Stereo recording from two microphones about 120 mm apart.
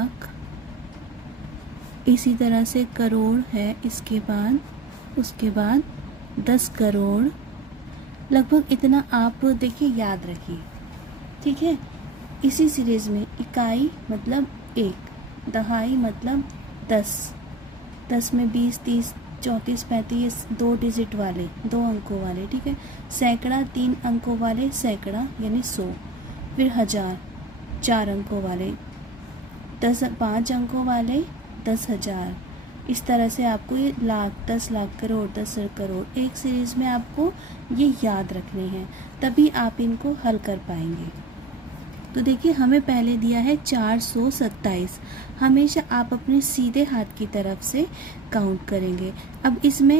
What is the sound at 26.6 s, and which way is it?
Speech, 90° right.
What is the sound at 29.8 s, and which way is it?
Speech, 90° right.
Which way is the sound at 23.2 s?
90° right.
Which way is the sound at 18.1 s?
90° right.